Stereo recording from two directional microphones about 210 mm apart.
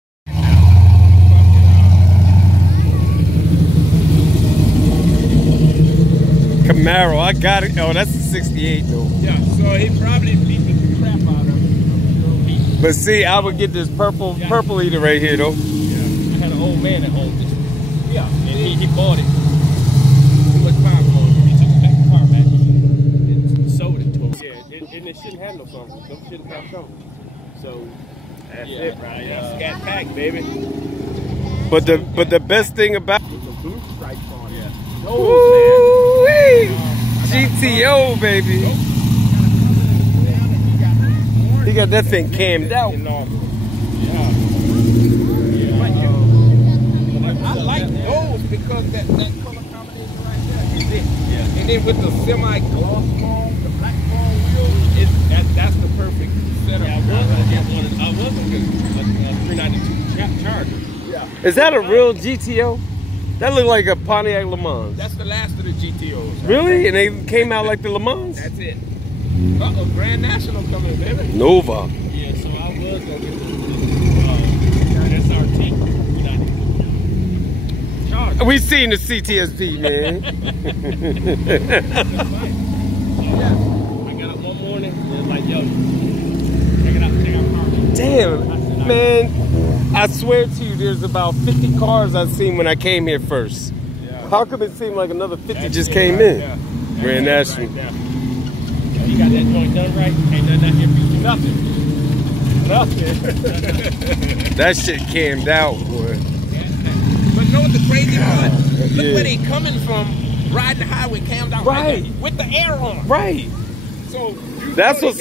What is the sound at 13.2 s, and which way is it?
Speech, 5° left (ahead or behind).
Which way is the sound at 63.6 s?
15° right (ahead or behind).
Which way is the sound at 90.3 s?
10° left (ahead or behind).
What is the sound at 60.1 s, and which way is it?
Speech, 50° left (ahead or behind).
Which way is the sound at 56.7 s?
40° left (ahead or behind).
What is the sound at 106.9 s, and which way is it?
Vehicle, 50° left (ahead or behind).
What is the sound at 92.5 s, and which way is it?
Speech, 15° left (ahead or behind).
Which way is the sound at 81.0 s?
15° right (ahead or behind).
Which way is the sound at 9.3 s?
50° left (ahead or behind).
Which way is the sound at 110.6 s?
15° left (ahead or behind).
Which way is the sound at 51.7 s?
50° left (ahead or behind).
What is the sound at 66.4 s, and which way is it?
Speech, 10° left (ahead or behind).